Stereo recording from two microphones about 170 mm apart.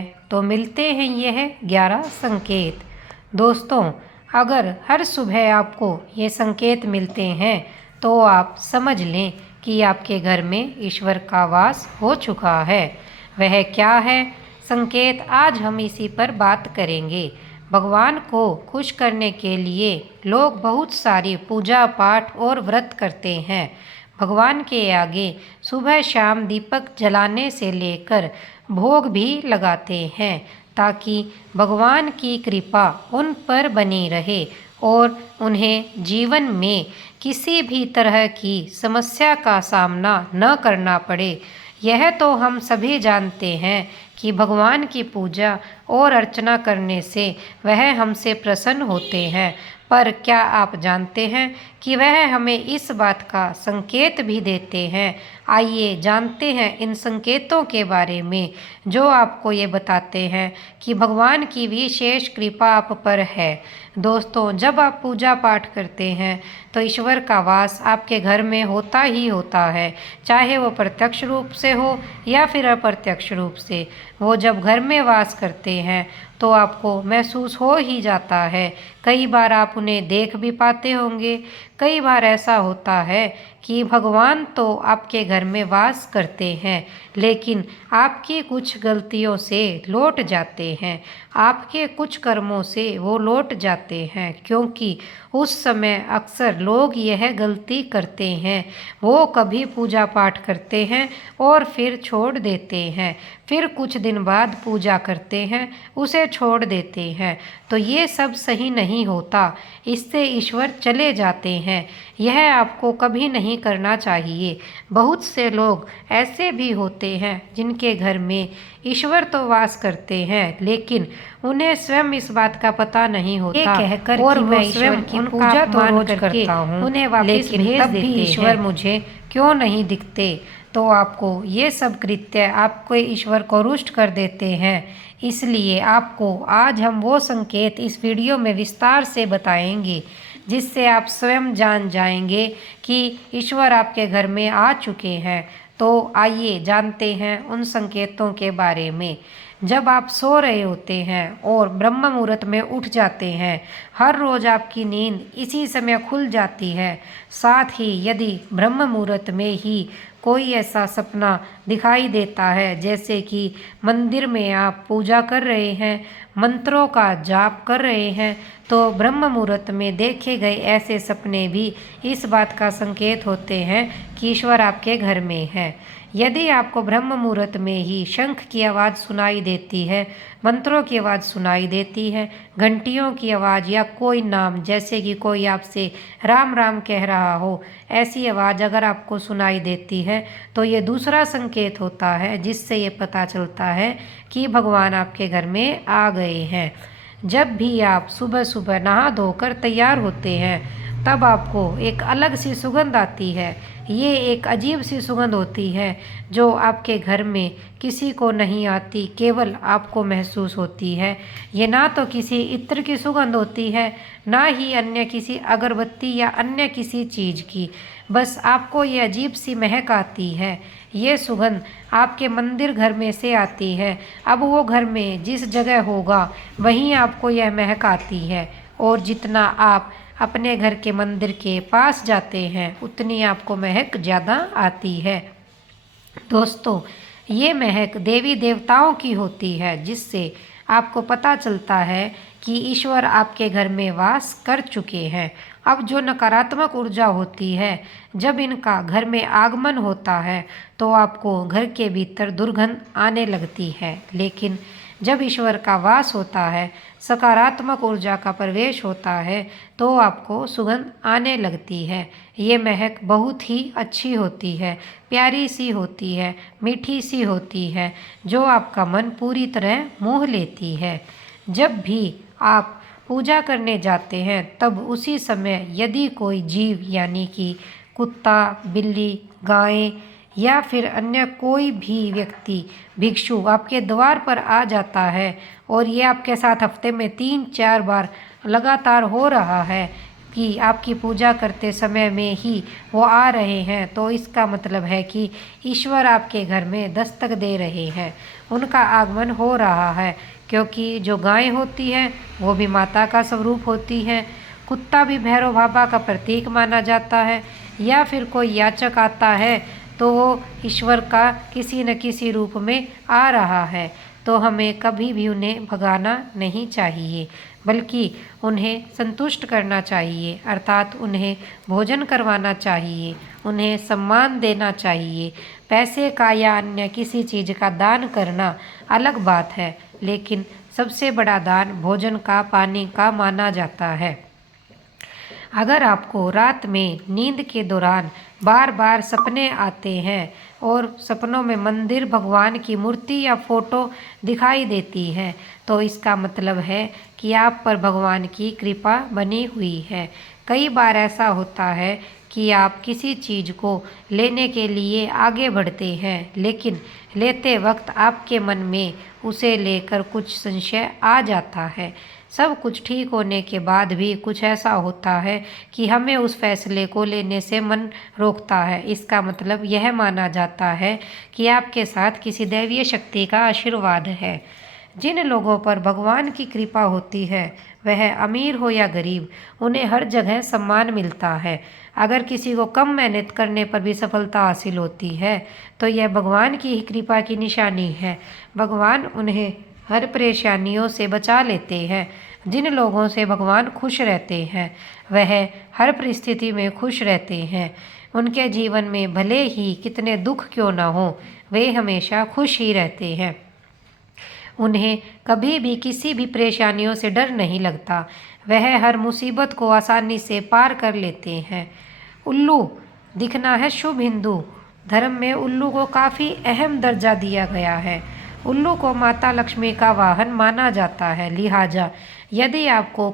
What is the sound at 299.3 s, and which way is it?
A woman's voice, 30° right (ahead or behind).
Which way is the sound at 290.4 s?
10° right (ahead or behind).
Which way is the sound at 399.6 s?
10° right (ahead or behind).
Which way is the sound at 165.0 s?
10° right (ahead or behind).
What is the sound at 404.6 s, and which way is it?
A woman's voice, 10° right (ahead or behind).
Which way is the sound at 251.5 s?
10° right (ahead or behind).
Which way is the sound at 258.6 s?
10° right (ahead or behind).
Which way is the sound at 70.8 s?
10° right (ahead or behind).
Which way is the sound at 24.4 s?
10° right (ahead or behind).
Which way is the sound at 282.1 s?
10° right (ahead or behind).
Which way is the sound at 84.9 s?
10° right (ahead or behind).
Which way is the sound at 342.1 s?
35° right (ahead or behind).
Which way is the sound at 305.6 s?
10° right (ahead or behind).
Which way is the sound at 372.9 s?
35° right (ahead or behind).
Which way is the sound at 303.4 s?
30° right (ahead or behind).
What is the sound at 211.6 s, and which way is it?
A woman's voice, 10° right (ahead or behind).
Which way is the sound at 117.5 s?
10° right (ahead or behind).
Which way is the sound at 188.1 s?
10° right (ahead or behind).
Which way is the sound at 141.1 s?
10° right (ahead or behind).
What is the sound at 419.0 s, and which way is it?
A woman's voice, 10° right (ahead or behind).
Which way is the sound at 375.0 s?
10° right (ahead or behind).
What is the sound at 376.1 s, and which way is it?
A woman's voice, 15° right (ahead or behind).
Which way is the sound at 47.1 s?
5° right (ahead or behind).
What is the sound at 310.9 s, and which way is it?
A woman's voice, 10° right (ahead or behind).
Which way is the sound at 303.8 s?
5° right (ahead or behind).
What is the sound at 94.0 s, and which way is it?
A woman's voice, 10° right (ahead or behind).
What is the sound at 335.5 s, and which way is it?
A woman's voice, 10° right (ahead or behind).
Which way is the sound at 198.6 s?
35° right (ahead or behind).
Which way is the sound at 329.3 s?
10° right (ahead or behind).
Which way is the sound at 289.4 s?
20° right (ahead or behind).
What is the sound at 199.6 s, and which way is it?
A woman's voice, 10° right (ahead or behind).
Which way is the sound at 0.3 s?
10° right (ahead or behind).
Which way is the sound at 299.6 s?
10° right (ahead or behind).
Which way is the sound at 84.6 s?
35° right (ahead or behind).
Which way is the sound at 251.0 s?
35° right (ahead or behind).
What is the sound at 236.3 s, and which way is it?
A woman's voice, 10° right (ahead or behind).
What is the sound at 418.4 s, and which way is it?
Speech, 35° right (ahead or behind).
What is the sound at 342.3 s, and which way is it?
A woman's voice, 10° right (ahead or behind).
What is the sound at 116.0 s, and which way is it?
A woman's voice, 10° right (ahead or behind).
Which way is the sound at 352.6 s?
5° right (ahead or behind).